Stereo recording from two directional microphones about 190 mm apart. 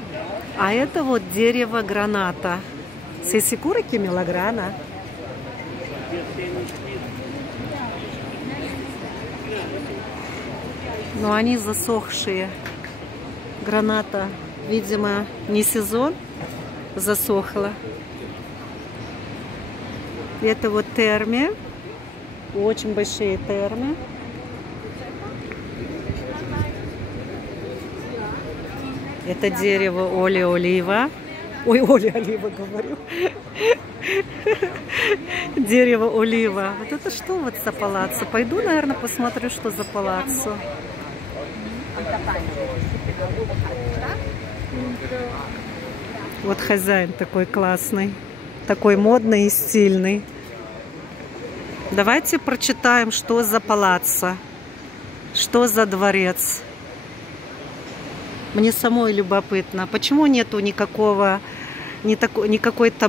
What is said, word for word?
А это вот дерево граната. Se sicura que milagrană? Но они засохшие. Граната, видимо, не сезон, засохла. Это вот термы. Очень большие термы. Это дерево олеолива. Ой, олеолива говорю. Дерево олива. Вот это что вот за палаццо? Пойду, наверное, посмотрю, что за палаццо. Вот хозяин такой классный, такой модный и стильный. Давайте прочитаем, что за палаццо, что за дворец. Мне самой любопытно, почему нету никакого, ни такой, никакой таблички.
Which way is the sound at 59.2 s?
10° left (ahead or behind).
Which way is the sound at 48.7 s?
10° left (ahead or behind).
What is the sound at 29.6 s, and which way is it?
Speech, centre (ahead or behind).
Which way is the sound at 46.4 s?
20° left (ahead or behind).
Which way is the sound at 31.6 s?
15° left (ahead or behind).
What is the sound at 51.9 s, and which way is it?
Speech, 10° left (ahead or behind).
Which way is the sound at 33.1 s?
5° right (ahead or behind).